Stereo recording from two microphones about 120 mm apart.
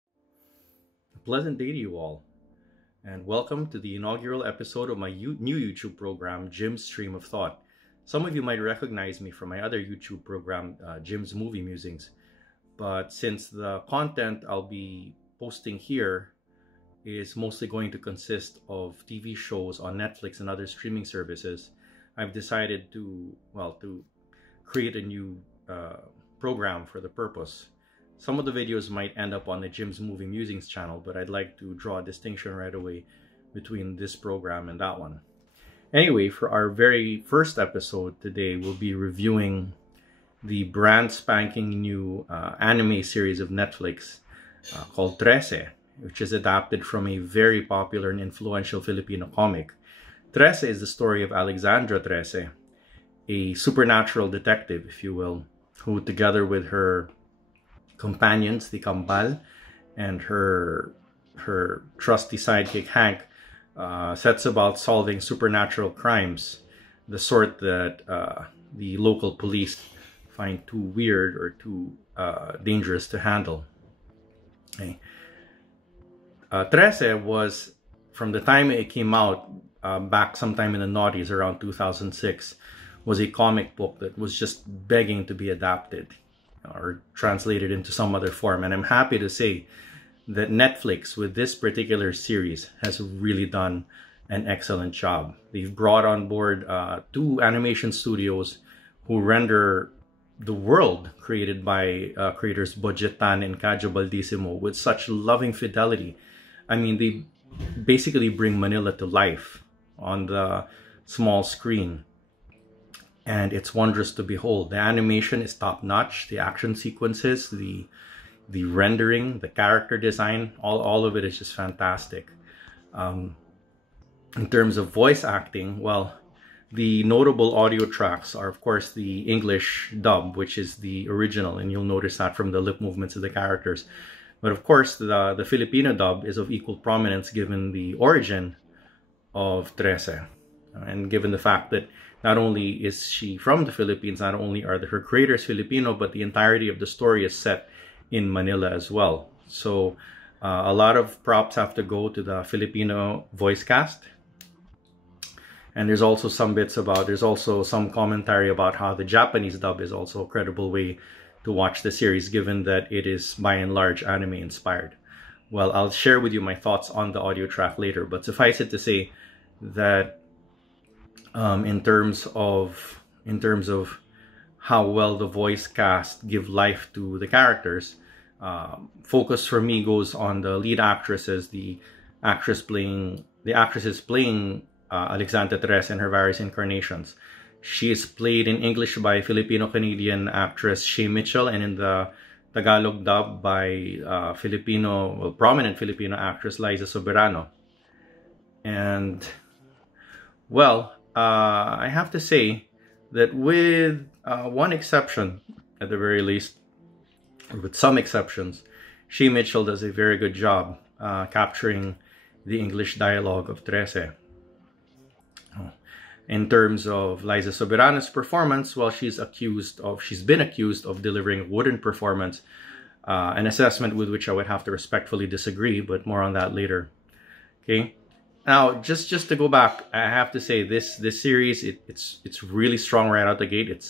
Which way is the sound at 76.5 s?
20° right (ahead or behind).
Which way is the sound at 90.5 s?
20° right (ahead or behind).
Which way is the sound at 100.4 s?
20° right (ahead or behind).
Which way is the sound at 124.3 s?
15° right (ahead or behind).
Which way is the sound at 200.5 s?
10° right (ahead or behind).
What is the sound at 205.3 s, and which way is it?
Speech, centre (ahead or behind).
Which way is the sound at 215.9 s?
15° right (ahead or behind).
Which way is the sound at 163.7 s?
15° right (ahead or behind).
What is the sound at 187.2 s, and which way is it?
Speech, 15° right (ahead or behind).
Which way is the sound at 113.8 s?
20° right (ahead or behind).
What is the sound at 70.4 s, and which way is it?
Speech, 15° right (ahead or behind).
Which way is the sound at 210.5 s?
10° right (ahead or behind).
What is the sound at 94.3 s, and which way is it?
Speech, 20° right (ahead or behind).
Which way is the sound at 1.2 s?
20° right (ahead or behind).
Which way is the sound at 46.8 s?
25° right (ahead or behind).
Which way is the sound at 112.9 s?
15° right (ahead or behind).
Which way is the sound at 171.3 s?
15° right (ahead or behind).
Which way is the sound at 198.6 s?
15° right (ahead or behind).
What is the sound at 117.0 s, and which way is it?
Speech, 20° right (ahead or behind).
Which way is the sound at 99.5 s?
5° right (ahead or behind).